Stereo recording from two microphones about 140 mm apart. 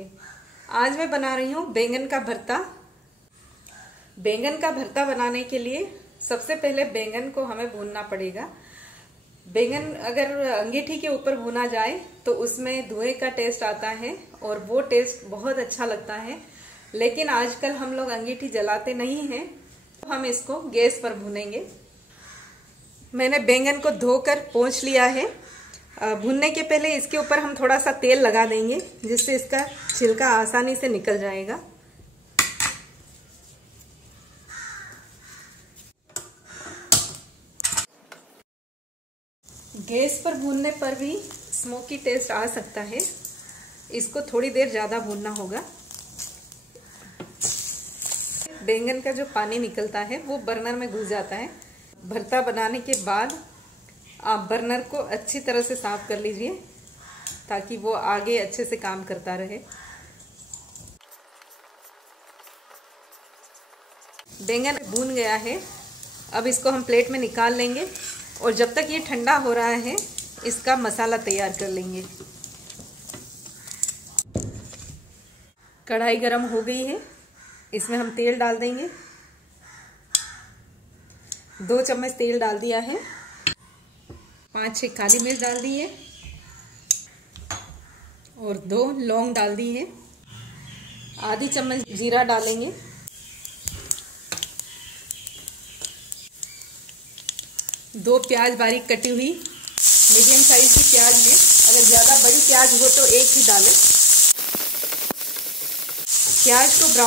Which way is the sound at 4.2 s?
10° right (ahead or behind).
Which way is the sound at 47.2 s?
15° left (ahead or behind).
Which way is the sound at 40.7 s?
10° right (ahead or behind).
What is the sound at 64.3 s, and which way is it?
Speech, centre (ahead or behind).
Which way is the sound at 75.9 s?
10° left (ahead or behind).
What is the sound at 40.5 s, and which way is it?
Stir, 25° right (ahead or behind).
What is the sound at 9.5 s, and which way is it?
A woman's voice, 10° right (ahead or behind).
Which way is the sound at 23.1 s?
5° right (ahead or behind).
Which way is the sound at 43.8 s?
5° left (ahead or behind).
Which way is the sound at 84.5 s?
90° right.